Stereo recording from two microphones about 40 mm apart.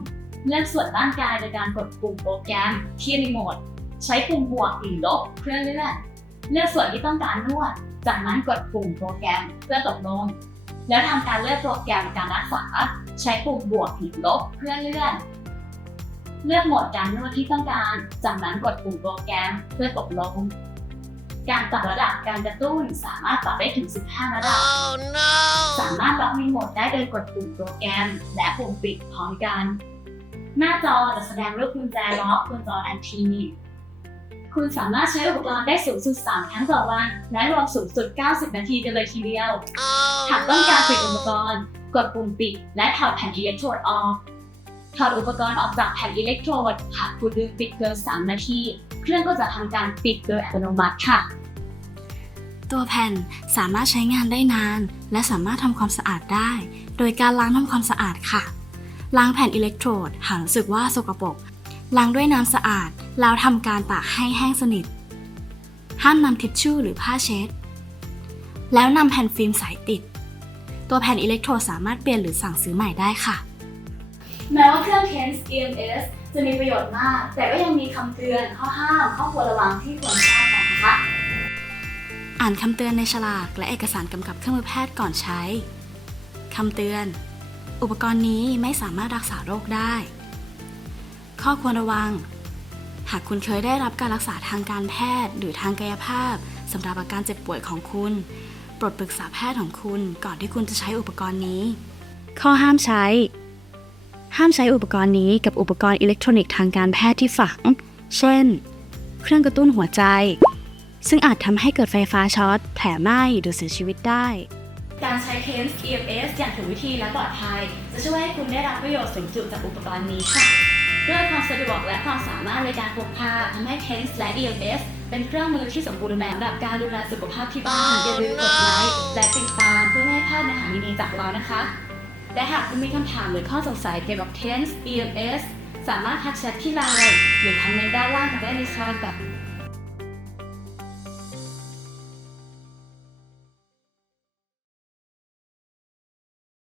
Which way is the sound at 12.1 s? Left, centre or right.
Centre.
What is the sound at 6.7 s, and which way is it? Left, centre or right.
Speech, centre.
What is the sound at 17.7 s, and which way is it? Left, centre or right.
Speech, centre.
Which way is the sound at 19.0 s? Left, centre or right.
Centre.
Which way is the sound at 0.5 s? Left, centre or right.
Centre.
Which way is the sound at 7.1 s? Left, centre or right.
Right.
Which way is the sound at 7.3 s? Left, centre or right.
Centre.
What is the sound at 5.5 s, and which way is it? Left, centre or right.
Speech, centre.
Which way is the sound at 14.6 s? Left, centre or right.
Right.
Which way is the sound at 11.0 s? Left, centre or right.
Right.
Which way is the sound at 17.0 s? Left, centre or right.
Centre.